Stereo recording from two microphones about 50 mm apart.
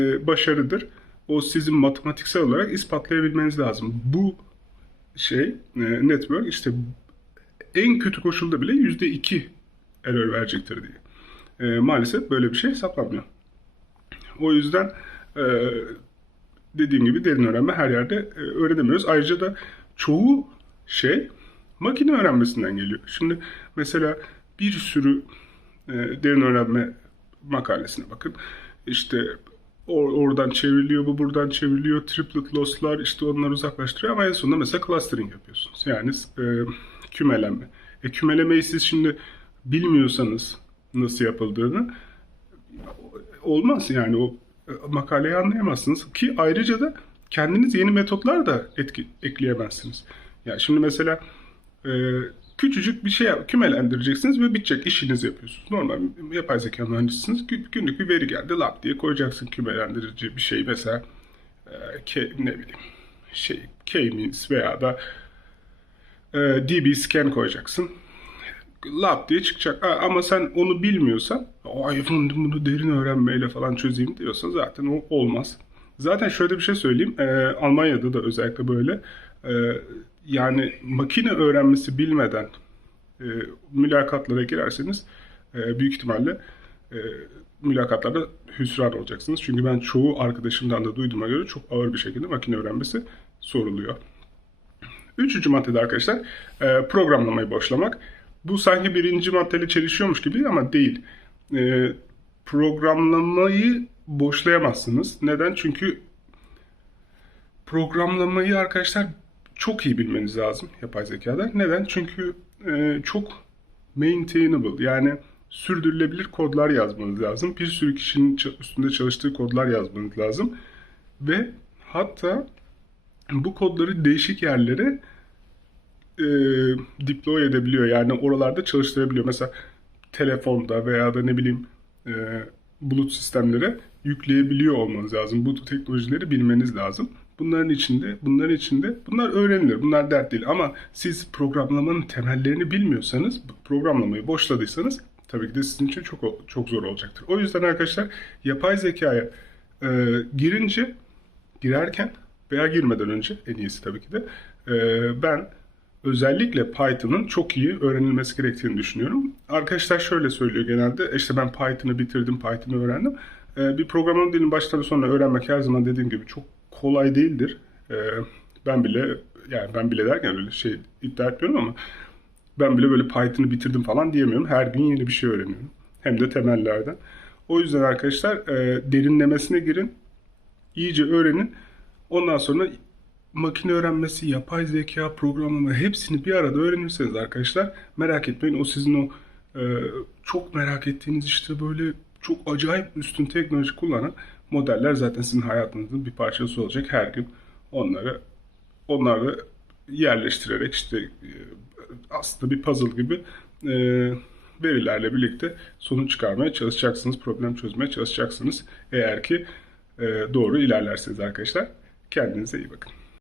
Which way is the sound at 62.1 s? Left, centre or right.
Right.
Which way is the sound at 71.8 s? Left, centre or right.
Right.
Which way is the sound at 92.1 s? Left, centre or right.
Right.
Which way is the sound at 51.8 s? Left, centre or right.
Right.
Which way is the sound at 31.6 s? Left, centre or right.
Right.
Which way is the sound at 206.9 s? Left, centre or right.
Right.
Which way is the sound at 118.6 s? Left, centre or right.
Right.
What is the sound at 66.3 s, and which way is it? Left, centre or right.
Speech, right.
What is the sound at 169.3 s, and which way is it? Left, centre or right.
Speech, right.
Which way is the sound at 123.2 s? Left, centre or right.
Right.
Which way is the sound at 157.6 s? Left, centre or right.
Right.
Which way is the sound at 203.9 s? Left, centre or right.
Right.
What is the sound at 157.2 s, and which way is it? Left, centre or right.
Speech, right.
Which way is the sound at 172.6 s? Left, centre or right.
Right.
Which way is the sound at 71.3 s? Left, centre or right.
Right.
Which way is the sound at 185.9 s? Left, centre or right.
Right.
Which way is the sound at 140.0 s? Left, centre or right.
Right.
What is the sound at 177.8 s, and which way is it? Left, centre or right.
Speech, right.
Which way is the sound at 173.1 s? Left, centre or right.
Right.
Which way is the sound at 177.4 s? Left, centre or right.
Right.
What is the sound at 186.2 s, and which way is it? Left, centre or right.
Speech, right.